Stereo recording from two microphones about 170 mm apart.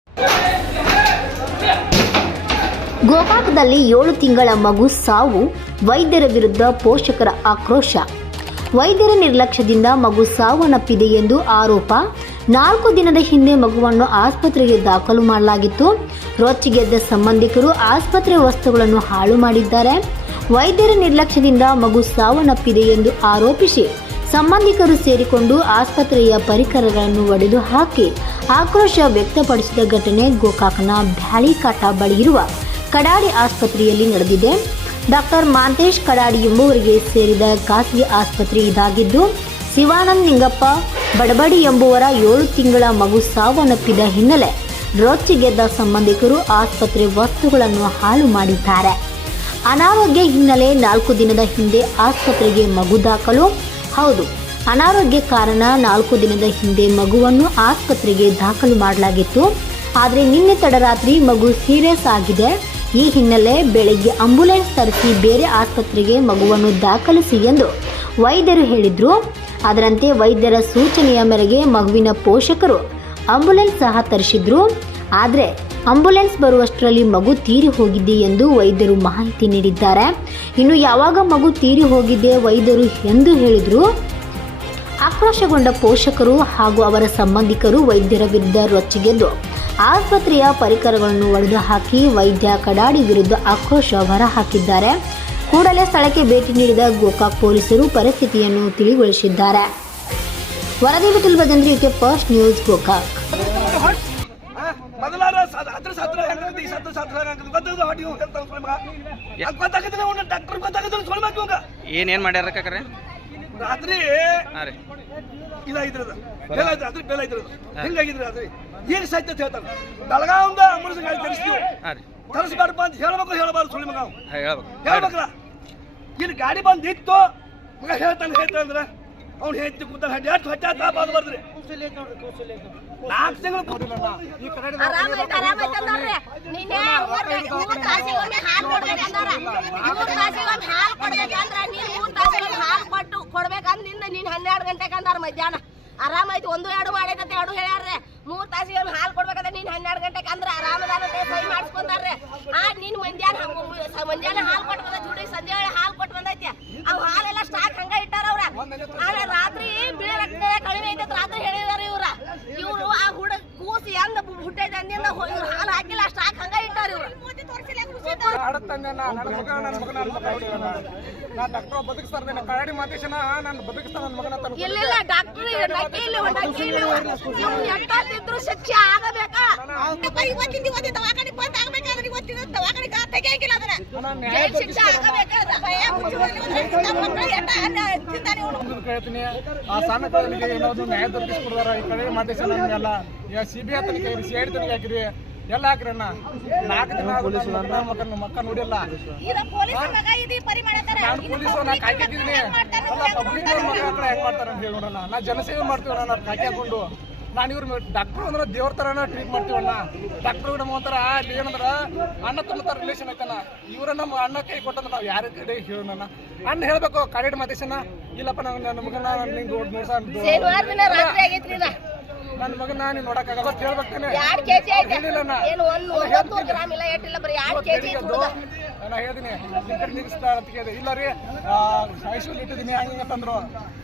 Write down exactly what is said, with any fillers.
ಗೋಕಾಕದಲ್ಲಿ ಏಳು ತಿಂಗಳ ಮಗು ಸಾವು, ವೈದ್ಯರ ವಿರುದ್ಧ ಪೋಷಕರ ಆಕ್ರೋಶ. ವೈದ್ಯರ ನಿರ್ಲಕ್ಷ್ಯದಿಂದ ಮಗು ಸಾವನ್ನಪ್ಪಿದೆ ಎಂದು ಆರೋಪ. ನಾಲ್ಕು ದಿನದ ಹಿಂದೆ ಮಗುವನ್ನು ಆಸ್ಪತ್ರೆಗೆ ದಾಖಲು ಮಾಡಲಾಗಿತ್ತು. ರೊಚ್ಚಿಗೆದ್ದ ಸಂಬಂಧಿಕರು ಆಸ್ಪತ್ರೆ ವಸ್ತುಗಳನ್ನು ಹಾಳು ಮಾಡಿದ್ದಾರೆ. ವೈದ್ಯರ ನಿರ್ಲಕ್ಷ್ಯದಿಂದ ಮಗು ಸಾವನ್ನಪ್ಪಿದೆ ಎಂದು ಆರೋಪಿಸಿ ಸಂಬಂಧಿಕರು ಸೇರಿಕೊಂಡು ಆಸ್ಪತ್ರೆಯ ಪರಿಕರಗಳನ್ನು ಒಡೆದು ಹಾಕಿ ಆಕ್ರೋಶ ವ್ಯಕ್ತಪಡಿಸಿದ ಘಟನೆ ಗೋಕಾಕನ ಬ್ಯಾಳಿಕಾಟ ಬಳಿ ಇರುವ ಕಡಾಡಿ ಆಸ್ಪತ್ರೆಯಲ್ಲಿ ನಡೆದಿದೆ. ಡಾಕ್ಟರ್ ಮಾಂತೇಶ್ ಕಡಾಡಿ ಎಂಬುವರಿಗೆ ಸೇರಿದ ಖಾಸಗಿ ಆಸ್ಪತ್ರೆ ಇದಾಗಿದ್ದು, ಶಿವಾನಂದ್ ನಿಂಗಪ್ಪ ಬಡಬಡಿ ಎಂಬುವರ ಏಳು ತಿಂಗಳ ಮಗು ಸಾವನ್ನಪ್ಪಿದ ಹಿನ್ನೆಲೆ ರೊಚ್ಚಿಗೆದ್ದ ಸಂಬಂಧಿಕರು ಆಸ್ಪತ್ರೆ ವಸ್ತುಗಳನ್ನು ಹಾಳು ಮಾಡಿದ್ದಾರೆ. ಅನಾರೋಗ್ಯ ಹಿನ್ನೆಲೆ ನಾಲ್ಕು ದಿನದ ಹಿಂದೆ ಆಸ್ಪತ್ರೆಗೆ ಮಗು ದಾಖಲು. ಹೌದು, ಅನಾರೋಗ್ಯ ಕಾರಣ ನಾಲ್ಕು ದಿನದ ಹಿಂದೆ ಮಗುವನ್ನು ಆಸ್ಪತ್ರೆಗೆ ದಾಖಲು ಮಾಡಲಾಗಿತ್ತು. ಆದರೆ ನಿನ್ನೆ ತಡರಾತ್ರಿ ಮಗು ಸೀರಿಯಸ್ ಆಗಿದೆ. ಈ ಹಿನ್ನೆಲೆ ಬೆಳಗ್ಗೆ ಆಂಬ್ಯುಲೆನ್ಸ್ ತರಿಸಿ ಬೇರೆ ಆಸ್ಪತ್ರೆಗೆ ಮಗುವನ್ನು ದಾಖಲಿಸಿ ಎಂದು ವೈದ್ಯರು ಹೇಳಿದ್ರು. ಅದರಂತೆ ವೈದ್ಯರ ಸೂಚನೆಯ ಮೇರೆಗೆ ಮಗುವಿನ ಪೋಷಕರು ಆಂಬ್ಯುಲೆನ್ಸ್ ಸಹ ತರಿಸಿದ್ರು. ಆದರೆ ಆಂಬ್ಯುಲೆನ್ಸ್ ಬರುವಷ್ಟರಲ್ಲಿ ಮಗು ತೀರಿ ಹೋಗಿದೆ ಎಂದು ವೈದ್ಯರು ಮಾಹಿತಿ ನೀಡಿದ್ದಾರೆ. ಇನ್ನು ಯಾವಾಗ ಮಗು ತೀರಿ ಹೋಗಿದೆ ವೈದ್ಯರು ಎಂದು ಹೇಳಿದ್ರು. ಆಕ್ರೋಶಗೊಂಡ ಪೋಷಕರು ಹಾಗೂ ಅವರ ಸಂಬಂಧಿಕರು ವೈದ್ಯರ ವಿರುದ್ಧ ರೊಚ್ಚಿಗೆದ್ದು ಆಸ್ಪತ್ರೆಯ ಪರಿಕರಗಳನ್ನು ಒಡೆದು ಹಾಕಿ ವೈದ್ಯ ಕಡಾಡಿ ವಿರುದ್ಧ ಆಕ್ರೋಶ ಹೊರಹಾಕಿದ್ದಾರೆ. ಕೂಡಲೇ ಸ್ಥಳಕ್ಕೆ ಭೇಟಿ ನೀಡಿದ ಗೋಕಾಕ್ ಪೊಲೀಸರು ಪರಿಸ್ಥಿತಿಯನ್ನು ತಿಳಿಗೊಳಿಸಿದ್ದಾರೆ. ವರದಿ Vithal Bhajantri UK first news Gokak. ಏನೇನ್ ಮಾಡ್ಯಾರ ರಾತ್ರಿ ಇದಾಗಿದ್ರದ ರಾತ್ರಿ ಬೇಲ ಇದ್ರದು ಹಿಂಗಾಗಿದ್ರಿ ರಾತ್ರಿ ಈಗ ಸಾಯ್ತ ಹೇಳ್ತಾನೆ. ಬೆಳಗಾವಿಂದ ಅಂಬುಲೆನ್ಸ್ ಗಾಡಿ ತರಿಸ್ತೀವಿ, ತರಿಸ್ಬಾರ್ದಪ್ಪ ಅಂತ ಹೇಳ್ಬೇಕು. ಹೇಳಬಾರ್ದು ಸುಳ್ಳು ಮಗ ಹೇಳ್ಬೇಕಲ್ಲ. ಇಲ್ಲಿ ಗಾಡಿ ಬಂದು ಇತ್ತು ಮಗ ಹೇಳ್ತಾನೆ ಹೇಳ್ತಾನಂದ್ರೆ ಅವ್ನು ಹೇಳ್ತಿ ಕೂತಾನೆ ಎಷ್ಟು ಹೊಟ್ಟೆ ತಾಪ ಅದು ಬರ್ದ್ರಿ ನಾಲ್ಕು ತಿಂಗಳು ಕೊಡ್ಬೇಕಂದ್ ನಿಂದ ನೀನ್ ಹನ್ನೆರಡು ಗಂಟೆಗೆ ಅಂದಾರ ಮಧ್ಯಾಹ್ನ ಆರಾಮೈತಿ. ಒಂದು ಎರಡು ಮಾಡೈತೆ ಎರಡು ಹೇಳ್ಯಾರ್ರೆ. ಮೂರ್ ತಾಸಿಗೆ ಹಾಲು ಕೊಡ್ಬೇಕಂದ್ರೆ ನೀನ್ ಹನ್ನೆರಡು ಗಂಟೆಗೆ ಅಂದ್ರೆ ಆರಾಮದಾನ ಸಹಿ ಮಾಡಿಸ್ಕೊಂತಾರ್ರೆ. ಆ ನೀನ್ ಮಂದ್ಯಾನ ಮಂದ್ಯಾನ ಹಾಲು ಕೊಟ್ಟು ಬಂದ ಜುಡಿ ಸಂಜೆ ವೇಳೆ ಹಾಲು ಕೊಟ್ಟು ಬಂದೈತಿ. ಅವ್ ಹಾಲೆಲ್ಲ ಸ್ಟಾಕ್ ಹಂಗ ಇಟ್ಟಾರ ಅವ್ರ. ಆದ್ರೆ ರಾತ್ರಿ ಬಿಳಿ ರಕ್ತ ಕಡಿಮೆ ಐತೆ ರಾತ್ರಿ ಹೇಳಿದಾರ ಇವ್ರ. ಇವ್ರು ಆ ಹುಡುಗ ಕೂಸಿ ಅಂದ ಹುಟ್ಟೈತೆ ಅಂದಿಂದ ಇವ್ರು ಹಾಲು ಹಾಕಿಲ್ಲ, ಸ್ಟಾಕ್ ಹಂಗ ಇಟ್ಟಾರ ಇವ್ರು. ಕರಡಿ ಮಾತೇಶನ ನಾನು ಬದುಕಿಸ್ತಾನ ನನ್ನ ಮಗನ ಇಲ್ಲ ಡಾಕ್ಟರ್ ಎಷ್ಟಾದ್ರು ಶಿಕ್ಷೆ ಆಗಬೇಕಾ? ಇವತ್ತಿನ ಇವತ್ತು ದವಾಖಾನೆ ಬಂದ್ ಆಗ್ಬೇಕಾದ್ರೆ ಇವತ್ತಿನ ದವಾಖಾನೆ ತೆಗಿಯಂಗಿಲ್ಲ. ಅದನ್ನ ಶಿಕ್ಷೆ ಆಗಬೇಕಾ? ಹೇಳ್ತೀನಿ ಆ ಸಣ್ಣ ಕಡೆಗೆ ಏನಾದ್ರು ನ್ಯಾಯ ದೊರಕಿಸ್ಕೊಡ್ದಾರ. ಈ ಕರಡಿ ಮಾತೇಶನ ಎಲ್ಲ ಸಿಬಿಐ ತನಿಖೆ ಹಾಕಿರಿ, ಸಿಐಡಿ ತನಿಖೆ ಹಾಕಿರಿ, ಎಲ್ಲ ಹಾಕ್ರಣ್ಣ. ನಾಲ್ಕು ದಿನ ಮಕ್ಕಳು ಮಕ್ಕ ನೋಡಿಲ್ಲ. ನಾನು ಪೊಲೀಸ್ ನಾ ಕಾಯ್ತಿದ್ದೀನಿ. ಅಲ್ಲ ಪಬ್ಲಿಕ್ ಮಕ್ಕಳ ಹತ್ರ ಹೆಂಗ್ ಮಾಡ್ತಾರ ಅಂತ ಹೇಳೋಣ. ನಾ ಜನಸೇವೆ ಮಾಡ್ತೀವಣ್ಣ. ನಾನು ಕಾಕಿ ಹಾಕೊಂಡು ನಾನು ಇವ್ರು ಡಾಕ್ಟ್ರು ಅಂದ್ರೆ ದೇವ್ರ ಥರನ ಟ್ರೀಟ್ ಮಾಡ್ತೀವಣ್ಣ. ಡಾಕ್ಟ್ರು ನಮ್ಮ ಒಂಥರ ಅಲ್ಲಿ ಏನಂದ್ರೆ ಅಣ್ಣ ತುಂಬ ಥರ ರಿಲೇಷನ್ ಐತಣ್ಣ. ಇವ್ರ ನಮ್ಮ ಅಣ್ಣ ಕೈ ಕೊಟ್ಟಂದ್ರೆ ನಾವು ಯಾರ ಕಡೆ ಹೇಳೋಣ. ಅಣ್ಣ ಹೇಳ್ಬೇಕು ಕರಡಿ ಮಾತೇಶನ ಇಲ್ಲಪ್ಪ ನಂಗೆ ನನ್ನ ಮಗನ ನಿಂಗೆ ನೋಡ್ ನೋಡ್ಸ ನನ್ನ ಮಗನ ನಾನು ನೋಡಕ್ಕಾಗಲ್ಲ ಹೇಳ್ಬೇಕೇನೆ. ನಾ ಹೇಳ್ತೀನಿ ನಿಮ್ ಕಡೆ ನಿಲ್ಲಿಸ್ತಾ ಇಲ್ಲ ರೀ ಐಶ್ವರ್ಯ ಇಟ್ಟಿದ್ದೀನಿ ಹಂಗಂತಂದ್ರು.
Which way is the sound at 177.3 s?
45° left (ahead or behind).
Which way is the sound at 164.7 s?
Centre (ahead or behind).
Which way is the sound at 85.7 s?
Centre (ahead or behind).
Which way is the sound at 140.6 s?
Centre (ahead or behind).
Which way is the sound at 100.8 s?
20° left (ahead or behind).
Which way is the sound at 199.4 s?
50° left (ahead or behind).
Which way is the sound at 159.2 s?
10° left (ahead or behind).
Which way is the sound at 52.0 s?
10° left (ahead or behind).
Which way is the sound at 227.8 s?
15° left (ahead or behind).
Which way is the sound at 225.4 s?
Centre (ahead or behind).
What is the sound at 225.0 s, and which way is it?
A man's voice, 15° left (ahead or behind).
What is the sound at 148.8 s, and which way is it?
Speech, centre (ahead or behind).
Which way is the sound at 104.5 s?
Centre (ahead or behind).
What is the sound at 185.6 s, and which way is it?
Speech, 5° left (ahead or behind).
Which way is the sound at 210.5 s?
10° left (ahead or behind).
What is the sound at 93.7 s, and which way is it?
A woman's voice, 10° left (ahead or behind).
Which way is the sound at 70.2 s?
10° left (ahead or behind).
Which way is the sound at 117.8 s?
5° left (ahead or behind).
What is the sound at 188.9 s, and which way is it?
Speech, 10° left (ahead or behind).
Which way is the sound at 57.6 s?
15° left (ahead or behind).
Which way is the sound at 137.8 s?
5° right (ahead or behind).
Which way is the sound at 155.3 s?
10° left (ahead or behind).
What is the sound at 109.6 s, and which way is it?
A woman's voice, 10° left (ahead or behind).